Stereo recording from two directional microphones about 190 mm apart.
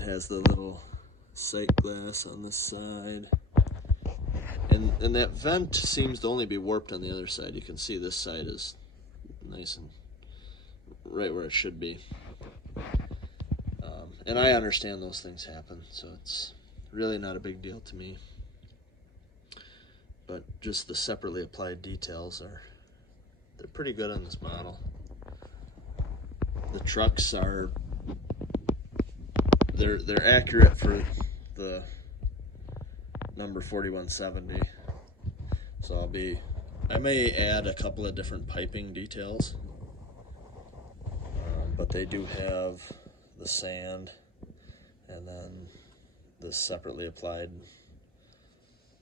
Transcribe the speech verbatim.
has the little sight glass on the side. And, and that vent seems to only be warped on the other side. You can see this side is nice and right where it should be. Um, and I understand those things happen, so it's really not a big deal to me. But just the separately applied details are, they're pretty good on this model. The trucks are, they're, they're accurate for the number forty-one seventy. So I'll be, I may add a couple of different piping details, um, but they do have the sand and then the separately applied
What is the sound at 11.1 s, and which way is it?
Speech, 25° left (ahead or behind).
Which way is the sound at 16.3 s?
20° left (ahead or behind).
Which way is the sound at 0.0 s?
15° left (ahead or behind).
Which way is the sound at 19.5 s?
25° left (ahead or behind).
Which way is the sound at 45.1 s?
15° left (ahead or behind).